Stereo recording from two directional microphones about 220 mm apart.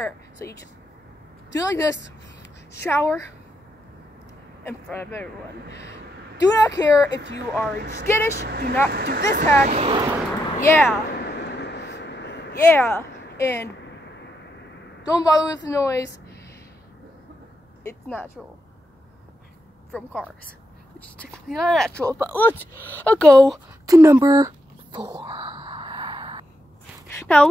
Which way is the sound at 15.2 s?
15° left (ahead or behind).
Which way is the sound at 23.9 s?
15° right (ahead or behind).